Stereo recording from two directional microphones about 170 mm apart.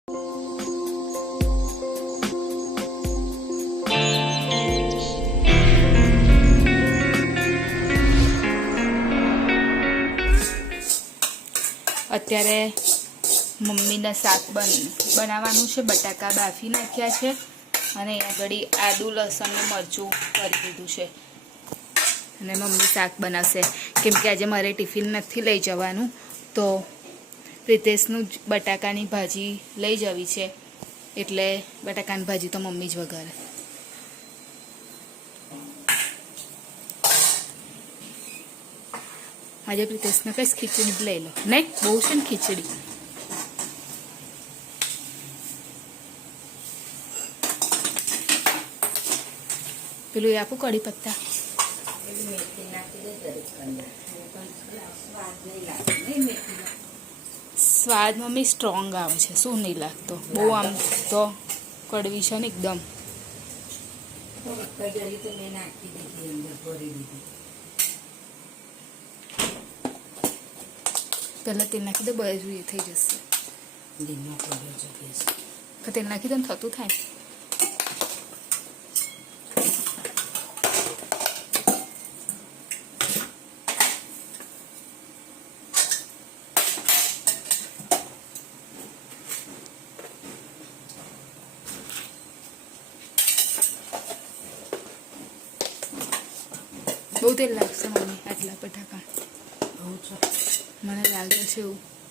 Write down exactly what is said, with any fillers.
અત્યારે મમ્મીના શાક બન બનાવવાનું છે. બટાકા બાફી નાખ્યા છે અને આગળ આદુ લસણ ને મરચું કરી દીધું છે અને મમ્મી શાક બનાવશે કેમ કે આજે મારે ટિફિન નથી લઈ જવાનું, તો પ્રિતેશનું જ બટાકાની ભાજી લઈ જવી છે એટલે બટાકાની ભાજી તો મમ્મી જ વઘારે. આજે પ્રિતેશને કઈશ ખીચડી જ લઈ લો. નહીં બહુ છે ને ખીચડી. પેલું એ આપું કઢી પત્તા. સ્વાદ મમ્મી સ્ટ્રોંગ આવે છે. શું નહીં લાગતો બહુ આમ તો કડવી છે ને એકદમ. પહેલાં તેલ નાખી દો, બાજુ એ થઈ જશે. તેલ નાખી દો ને થતું થાય. બહુ તેલ લાગશે મમ્મી આટલા બટાકા. બહુ છે મને લાગે છે એવું.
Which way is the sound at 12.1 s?
Centre (ahead or behind).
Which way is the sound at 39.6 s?
10° left (ahead or behind).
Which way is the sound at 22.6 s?
5° left (ahead or behind).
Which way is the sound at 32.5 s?
25° left (ahead or behind).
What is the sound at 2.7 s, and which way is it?
Music, centre (ahead or behind).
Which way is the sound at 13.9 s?
Centre (ahead or behind).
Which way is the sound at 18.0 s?
Centre (ahead or behind).